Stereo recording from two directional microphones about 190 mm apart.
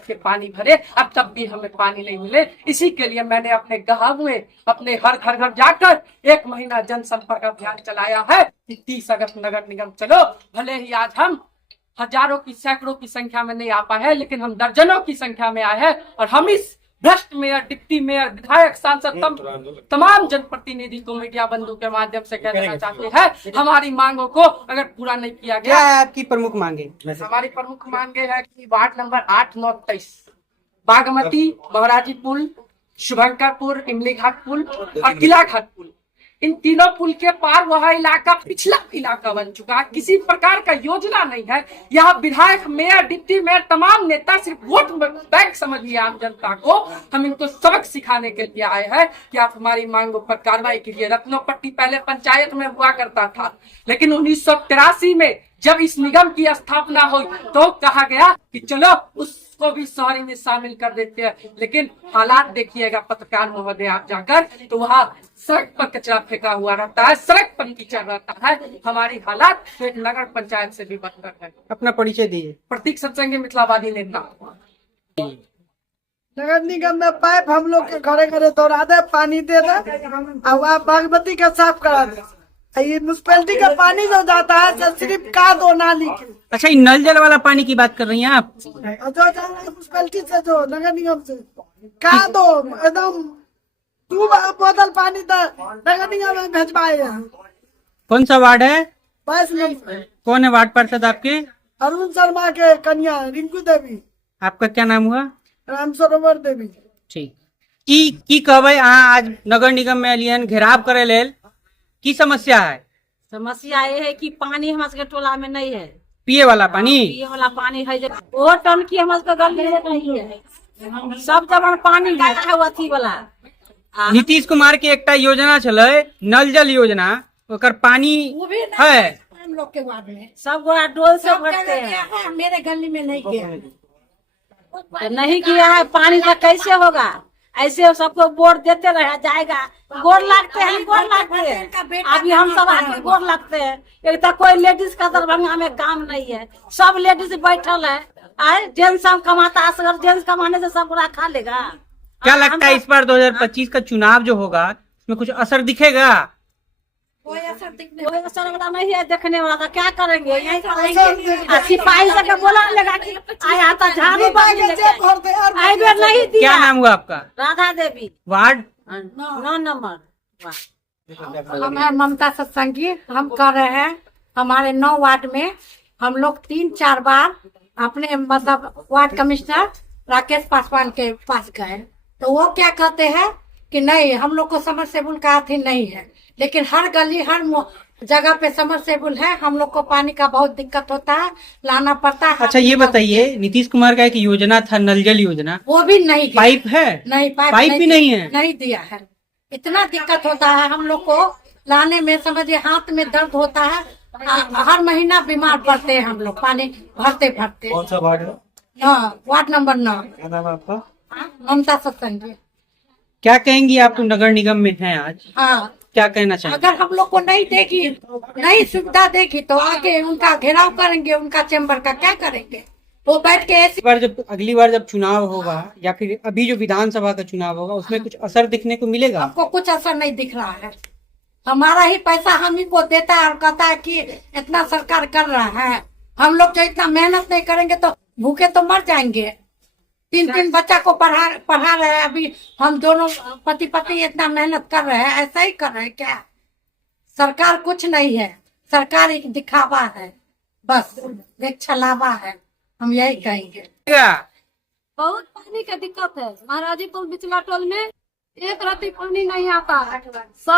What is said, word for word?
के पानी भरे, अब तब भी हमें पानी नहीं मिले। इसी के लिए मैंने अपने गाँव में अपने हर घर घर जाकर एक महीना जनसंपर्क अभियान चलाया है कि तीस अगस्त नगर निगम चलो। भले ही आज हम हजारों की सैकड़ों की संख्या में नहीं आ पाए हैं, लेकिन हम दर्जनों की संख्या में आए हैं और हम इस भ्रष्ट मेयर, डिप्टी मेयर, विधायक, सांसद, तम, तमाम जनप्रतिनिधि को मीडिया बंधु के माध्यम से कह देना चाहते हैं, हमारी मांगों को अगर पूरा नहीं किया गया। क्या है आपकी प्रमुख मांगे? हमारी प्रमुख मांगे है कि वार्ड नंबर आठ, नौ, तेईस, बागमती, महाराजी पुल, शुभंकरपुर, इमली घाट पुल और किला घाट पुल, इन तीनों पुल के पार वह इलाका पिछला इलाका बन चुका है। किसी प्रकार का योजना नहीं है। यहाँ विधायक, मेयर, डिप्टी मेयर, तमाम नेता सिर्फ वोट बैंक समझ लिया आम जनता को। हम इनको सबक सिखाने के लिए आए हैं कि आप हमारी मांगों पर कार्रवाई कीजिए। रत्नोपट्टी पहले पंचायत में हुआ करता था, लेकिन उन्नीस सौ तिरासी में जब इस निगम की स्थापना हुई तो कहा गया कि चलो उसको भी शहरी में शामिल कर देते हैं। लेकिन हालात देखिएगा पत्रकार महोदय आप जाकर, तो वहाँ सड़क पर कचरा फेंका हुआ रहता है, सड़क पर कीचड़ रहता है। हमारी हालात तो एक नगर पंचायत से भी बदतर है। अपना परिचय दीजिए। प्रतीक सत्संगी, मिथिलावादी नेता। नगर निगम में पाइप हम लोग के घरे घरे दौड़ा दे, पानी दे दे और बागमती का साफ करा दे। ये म्यूनसिपैलिटी का पानी जो जाता है तो सिर्फ का दो नाली के। अच्छा, ये नल जल वाला पानी की बात कर रही हैं आप? जो म्यूनसिपैलिटी से, जो नगर निगम से का दो एकदम दो बोतल पानी था नगर निगम में भेजवाए हैं। कौन सा वार्ड है? बाईस नंबर। कौन है वार्ड पार्षद आपके? अरुण शर्मा के कन्या रिंकू देवी। आपका क्या नाम हुआ? राम सरोवर देवी। ठीक की की कहबे अहाँ आज नगर निगम में एलियन घेराव करे लेल, की समस्या है? समस्या ये है कि पानी हमारे टोला में नहीं है, पिए वाला पानी पिए वाला पानी है वो टंकी हमारे गली में नहीं है। सब जगह पानी है वो अथी वाला। नीतीश कुमार के एक योजना चले नल जल योजना, ओकर पानी है हम लोग के वार्ड में सब गोरा डोल से भरते हैं। मेरे गली में नहीं किया तो नहीं किया है। पानी का कैसे होगा? ऐसे सबको वोट देते रहे जाएगा, गोर लगते हैं, गोर लगते हैं। अभी हम सब आके गोर लगते हैं। एक तो कोई लेडीज का दरभंगा में काम नहीं है, सब लेडीज बैठल है। आए जेंट्स हम कमाता, असगर जेंट्स कमाने से सब पूरा खा लेगा। क्या लगता है इस बार दो हजार पच्चीस का चुनाव जो होगा उसमें कुछ असर दिखेगा? कोई असर दिखने कोई असर वाला नहीं है, देखने वाला। क्या करेंगे? यही करेंगे। सिपाही से बोला लेगा कि आया था झाड़ू नहीं दिया। क्या नाम हुआ आपका? राधा देवी, वार्ड नौ नंबर। हम है ममता सत्संगी। हम कर रहे हैं हमारे नौ वार्ड में हम लोग तीन चार बार अपने मतलब वार्ड कमिश्नर राकेश पासवान के पास गए, तो वो क्या कहते हैं कि नहीं हम लोग को समरसेबुल का अथी नहीं है, लेकिन हर गली हर जगह पे समरसेबुल है। हम लोग को पानी का बहुत दिक्कत होता है, लाना पड़ता है। अच्छा ये बताइए, नीतीश कुमार का एक योजना था नल जल योजना, वो भी नहीं, पाइप है नहीं, पाइप, पाइप भी नहीं है, नहीं दिया है। इतना दिक्कत होता है हम लोग को लाने में, समझिए हाथ में दर्द होता है। हर महीना बीमार पड़ते हैं हम लोग पानी भरते भरते। कौन सा वार्ड है? हाँ, वार्ड नंबर नौ। क्या नाम है आपका? ममता सत्संगी। क्या कहेंगी आप? तो नगर निगम में हैं आज। हाँ, क्या कहना चाहिए? अगर हम लोग को नहीं देगी, नहीं सुविधा देगी तो आगे उनका घेराव करेंगे, उनका चैम्बर का क्या करेंगे? वो बैठ के ऐसी बार जब अगली बार जब चुनाव होगा या फिर अभी जो विधानसभा का चुनाव होगा उसमें कुछ असर दिखने को मिलेगा? आपको कुछ असर नहीं दिख रहा है। हमारा ही पैसा हम ही को देता है और कहता है कि इतना सरकार कर रहा है। हम लोग जो इतना मेहनत नहीं करेंगे तो भूखे तो मर जाएंगे। तीन तीन बच्चा को पढ़ा पढ़ा रहे हैं। अभी हम दोनों पति पत्नी इतना मेहनत कर रहे हैं, ऐसा ही कर रहे हैं क्या? सरकार कुछ नहीं है, सरकार एक दिखावा है, बस एक छलावा है। हम यही कहेंगे। बहुत पानी का दिक्कत है महाराजी पुल बिचला टोल में, एक राती पानी नहीं आता है।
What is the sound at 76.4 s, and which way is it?
A woman's voice, 5° left (ahead or behind).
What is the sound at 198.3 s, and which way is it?
A woman's voice, 20° left (ahead or behind).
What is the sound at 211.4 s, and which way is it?
A woman's voice, 15° left (ahead or behind).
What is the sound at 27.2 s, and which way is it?
A woman's voice, 20° left (ahead or behind).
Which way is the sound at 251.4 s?
15° left (ahead or behind).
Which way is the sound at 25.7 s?
15° right (ahead or behind).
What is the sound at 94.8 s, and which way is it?
A woman's voice, 5° left (ahead or behind).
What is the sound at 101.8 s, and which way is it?
A woman's voice, 10° left (ahead or behind).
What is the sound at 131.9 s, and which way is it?
A man's voice, 40° right (ahead or behind).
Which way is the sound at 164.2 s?
40° left (ahead or behind).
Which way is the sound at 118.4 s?
5° left (ahead or behind).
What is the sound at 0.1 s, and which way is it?
A woman's voice, 15° left (ahead or behind).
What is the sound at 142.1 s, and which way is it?
Speech, 5° left (ahead or behind).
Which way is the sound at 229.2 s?
20° left (ahead or behind).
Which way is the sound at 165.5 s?
5° left (ahead or behind).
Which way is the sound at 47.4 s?
20° left (ahead or behind).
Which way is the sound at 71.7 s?
15° right (ahead or behind).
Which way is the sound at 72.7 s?
15° left (ahead or behind).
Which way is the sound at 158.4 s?
5° left (ahead or behind).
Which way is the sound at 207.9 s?
40° left (ahead or behind).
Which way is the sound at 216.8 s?
15° left (ahead or behind).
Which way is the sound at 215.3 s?
15° left (ahead or behind).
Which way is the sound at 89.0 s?
5° left (ahead or behind).